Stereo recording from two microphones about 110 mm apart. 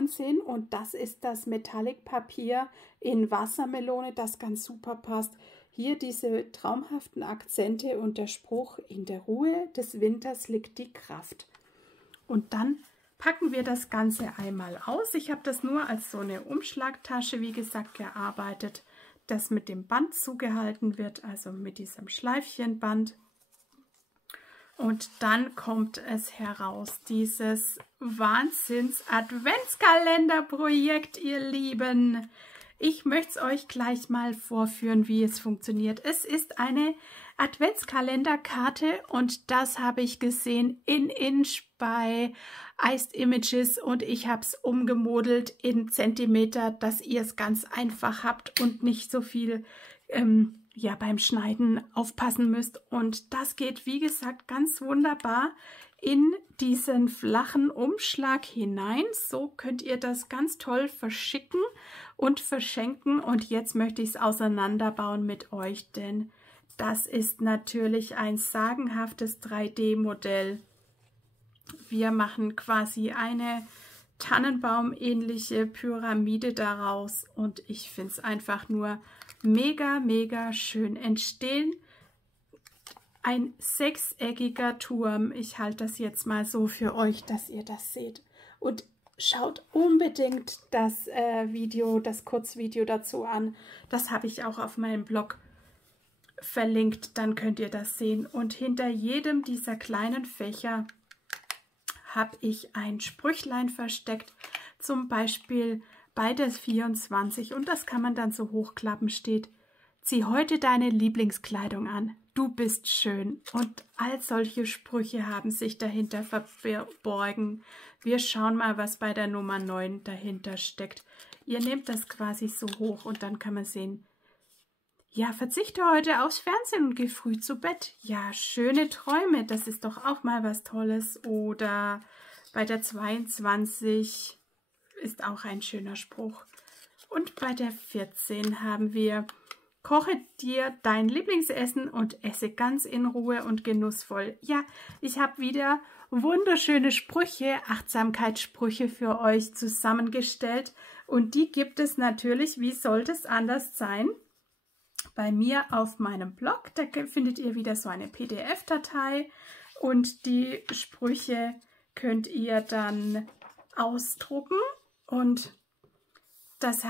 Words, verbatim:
sind. Und das ist das Metallic Papier in Wassermelone, das ganz super passt. Hier diese traumhaften Akzente und der Spruch: in der Ruhe des Winters liegt die Kraft. Und dann packen wir das Ganze einmal aus. Ich habe das nur als so eine Umschlagtasche, wie gesagt, gearbeitet, das mit dem Band zugehalten wird, also mit diesem Schleifchenband. Und dann kommt es heraus, dieses Wahnsinns-Adventskalender-Projekt, ihr Lieben. Ich möchte es euch gleich mal vorführen, wie es funktioniert. Es ist eine Adventskalenderkarte und das habe ich gesehen in Inch bei Iced Images und ich habe es umgemodelt in Zentimeter, dass ihr es ganz einfach habt und nicht so viel ähm, ja, beim Schneiden aufpassen müsst. Und das geht, wie gesagt, ganz wunderbar in diesen flachen Umschlag hinein. So könnt ihr das ganz toll verschicken und verschenken. Und jetzt möchte ich es auseinanderbauen mit euch, denn das ist natürlich ein sagenhaftes drei D Modell. Wir machen quasi eine Tannenbaum-ähnliche Pyramide daraus und ich finde es einfach nur mega, mega schön. Entstehen ein sechseckiger Turm. Ich halte das jetzt mal so für euch, dass ihr das seht. Und schaut unbedingt das äh, Video, das Kurzvideo dazu an. Das habe ich auch auf meinem Blog verlinkt. Dann könnt ihr das sehen. Und hinter jedem dieser kleinen Fächer habe ich ein Sprüchlein versteckt. Zum Beispiel bei der vierundzwanzig, und das kann man dann so hochklappen, steht: Zieh heute deine Lieblingskleidung an, du bist schön. Und all solche Sprüche haben sich dahinter verborgen. Wir schauen mal, was bei der Nummer neun dahinter steckt. Ihr nehmt das quasi so hoch und dann kann man sehen: Ja, verzichte heute aufs Fernsehen und geh früh zu Bett. Ja, schöne Träume, das ist doch auch mal was Tolles. Oder bei der zweiundzwanzig ist auch ein schöner Spruch. Und bei der vierzehn haben wir: Koche dir dein Lieblingsessen und esse ganz in Ruhe und genussvoll. Ja, ich habe wieder wunderschöne Sprüche, Achtsamkeitssprüche für euch zusammengestellt. Und die gibt es natürlich, wie sollte es anders sein, bei mir auf meinem Blog. Da findet ihr wieder so eine P D F-Datei und die Sprüche könnt ihr dann ausdrucken und das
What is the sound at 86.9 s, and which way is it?
A woman's voice, 35° left (ahead or behind).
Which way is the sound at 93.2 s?
30° left (ahead or behind).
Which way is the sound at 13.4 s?
15° left (ahead or behind).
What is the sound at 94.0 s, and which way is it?
Speech, 20° left (ahead or behind).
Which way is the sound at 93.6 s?
45° left (ahead or behind).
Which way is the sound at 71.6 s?
5° left (ahead or behind).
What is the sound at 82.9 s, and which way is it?
Speech, 10° left (ahead or behind).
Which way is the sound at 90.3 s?
25° left (ahead or behind).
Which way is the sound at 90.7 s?
10° left (ahead or behind).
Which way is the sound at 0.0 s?
30° left (ahead or behind).